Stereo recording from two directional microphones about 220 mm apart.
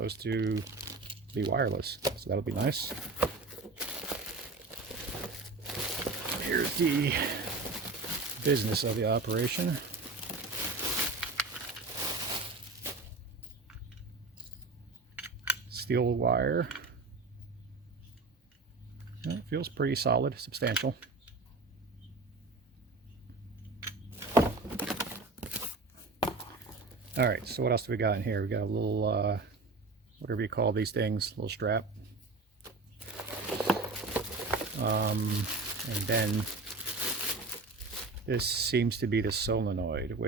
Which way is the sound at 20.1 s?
45° right (ahead or behind).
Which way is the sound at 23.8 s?
15° right (ahead or behind).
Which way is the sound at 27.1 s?
50° right (ahead or behind).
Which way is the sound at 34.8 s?
50° right (ahead or behind).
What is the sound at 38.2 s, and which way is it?
Speech, 50° right (ahead or behind).